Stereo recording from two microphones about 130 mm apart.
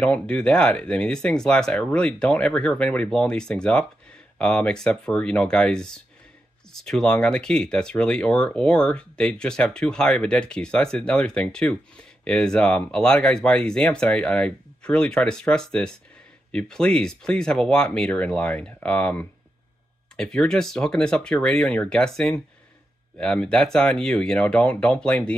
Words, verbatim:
don't do that. I mean, these things last. I really don't ever hear of anybody blowing these things up, um, except for, you know, guys, it's too long on the key. That's really, or or they just have too high of a dead key. So that's another thing too, is um, a lot of guys buy these amps, and I, and I really try to stress this. You please, please have a watt meter in line. Um, if you're just hooking this up to your radio and you're guessing, um, that's on you. You know, don't don't blame the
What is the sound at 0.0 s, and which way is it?
Speech, 10° left (ahead or behind).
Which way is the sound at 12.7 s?
5° left (ahead or behind).